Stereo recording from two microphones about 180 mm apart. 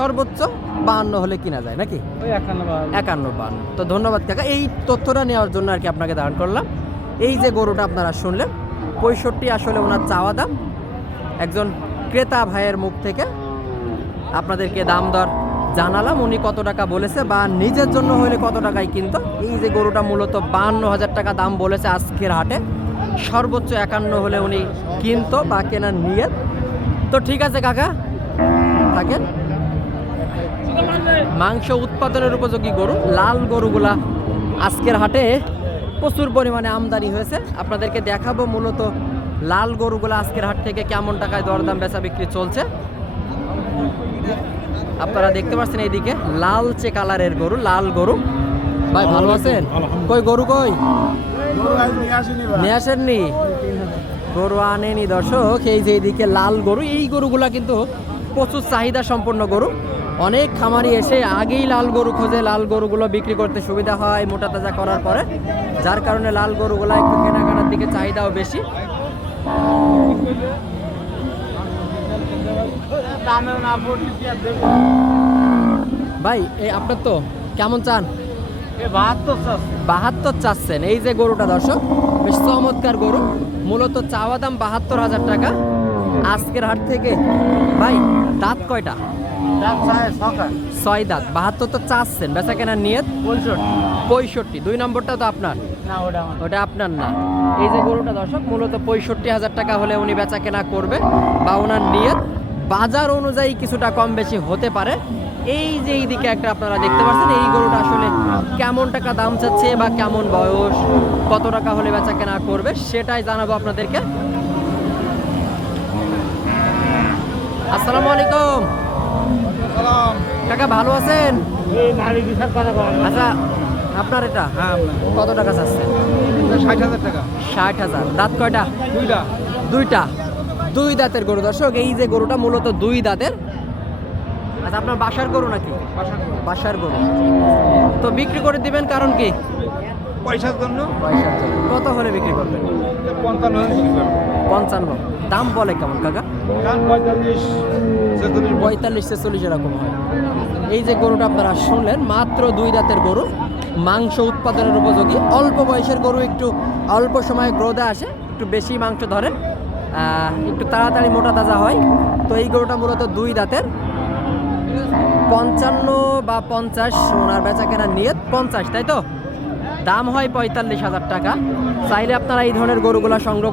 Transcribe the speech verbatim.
সর্বোচ্চ বাহান্ন হলে কিনা যায় নাকি? একান্ন বাহান্ন। তো ধন্যবাদ কাকা, এই তথ্যটা নেওয়ার জন্য আর কি আপনাকে দান করলাম। এই যে গরুটা আপনারা শুনলেন, পঁয়ষট্টি আসলে ওনার চাওয়া দাম। একজন ক্রেতা ভাইয়ের মুখ থেকে আপনাদেরকে দাম দর জানালাম, উনি কত টাকা বলেছে বা নিজের জন্য হলে কত টাকায় কিনতো। এই যে গরুটা মূলত বাহান্ন হাজার টাকা দাম বলেছে আজকের হাটে, সর্বোচ্চ একান্ন হলে উনি কিনতো বা কেনার নিয়ত। তো ঠিক আছে কাকা, থাকেন। মাংস উৎপাদনের উপযোগী গরু, লাল গরুগুলা আজকের হাটে প্রচুর পরিমাণে আমদানি হয়েছে। আপনাদেরকে দেখাবো মূলত লাল গরুগুলা আজকের হাট থেকে কেমন টাকায় দরদাম বেচা বিক্রি চলছে। আপনারা দেখতে পাচ্ছেন এইদিকে লালচে কালারের গরু, লাল গরু। ভাই ভালো আছেন? কই গরু কই? নিয়ে আসেননি? গরু আনেনি দর্শক। এই যে এইদিকে লাল গরু, এই গরুগুলা কিন্তু প্রচুর চাহিদা সম্পন্ন গরু। অনেক খামারি এসে আগেই লাল গরু খোঁজে, লাল গরুগুলো বিক্রি করতে সুবিধা হয় মোটা তাজা করার পরে, যার কারণে লাল গরুগুলো একটু কেনাকাটার দিকে চাহিদাও বেশি। ভাই এই আপনার তো কেমন চান? বাহাত্তর চাচ্ছেন। এই যে গরুটা দর্শক, বেশ চমৎকার গরু, মূলত চাওয়া দাম বাহাত্তর হাজার টাকা আজকের হাট থেকে। ভাই দাঁত কয়টা? ছয় দাঁত। বাহাত্তর তো চাচ্ছেন, বেচা কেনার নিয়ত পঁয়ষট্টি। দুই নম্বরটা তো আপনার? ওটা আপনার না। এই যে গরুটা দর্শক মূলত পঁয়ষট্টি হাজার টাকা হলে উনি বেচা কেনা করবে বা ওনার নিয়ত। বাজার অনুযায়ী কিছুটা কম বেশি হতে পারে। এই যে এইদিকে একটা আপনারা দেখতে পাচ্ছেন, এই গরুটা আসলে কেমন টাকা দাম চাচ্ছে বা কেমন বয়স, কত টাকা হলে বেচা কেনা করবে সেটাই জানাবো আপনাদেরকে। আসসালামু আলাইকুম কাকা, ভালো আছেন? আচ্ছা আপনার এটা কত টাকা চাচ্ছেন? ষাট হাজার টাকা। ষাট হাজার। দাঁত কয়টা? দুইটা। দুইটা দুই দাঁতের গরু দর্শক। এই যে গরুটা মূলত দুই দাঁতের। আচ্ছা আপনার বাসার গরু নাকি? বাসার গরু। তো বিক্রি করে দিবেন কারণ কি? পয়সার জন্য। পয়সার জন্য। কত হলে বিক্রি করবেন? পঞ্চান্ন। পঞ্চান্ন। দাম বলে কেমন কাকা? পঁয়তাল্লিশ ছেচল্লিশ এরকম হয়। এই যে গরুটা আপনারা শুনলেন, মাত্র দুই দাঁতের গরু, মাংস উৎপাদনের উপযোগী। অল্প বয়সের গরু একটু অল্প সময়ে গ্রোথে আসে, একটু বেশি মাংস ধরে, একটু তাড়াতাড়ি মোটা তাজা হয়। তো এই গরুটা মূলত দুই দাঁতের। পঞ্চান্ন বা পঞ্চাশ ওনার বেচা কেনার নিয়ত। পঞ্চাশ তাই তো? দাম হয় পঁয়তাল্লিশ হাজার টাকা। চাইলে আপনারা এই ধরনের গরুগুলা সংগ্রহ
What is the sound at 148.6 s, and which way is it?
Speech, 25° left (ahead or behind).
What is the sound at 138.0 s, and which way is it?
Speech, 10° left (ahead or behind).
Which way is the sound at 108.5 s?
5° left (ahead or behind).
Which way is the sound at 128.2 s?
10° left (ahead or behind).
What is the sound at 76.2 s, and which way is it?
Speech, 15° left (ahead or behind).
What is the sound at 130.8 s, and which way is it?
Speech, 20° left (ahead or behind).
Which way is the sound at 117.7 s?
5° right (ahead or behind).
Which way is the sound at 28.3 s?
60° left (ahead or behind).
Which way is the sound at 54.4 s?
15° left (ahead or behind).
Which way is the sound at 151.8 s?
30° left (ahead or behind).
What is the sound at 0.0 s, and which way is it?
Speech, 10° left (ahead or behind).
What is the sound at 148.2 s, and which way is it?
Speech, 5° left (ahead or behind).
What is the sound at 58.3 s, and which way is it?
Speech, 10° left (ahead or behind).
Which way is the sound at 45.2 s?
5° left (ahead or behind).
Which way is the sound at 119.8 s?
25° left (ahead or behind).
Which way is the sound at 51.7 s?
25° left (ahead or behind).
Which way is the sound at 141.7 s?
20° left (ahead or behind).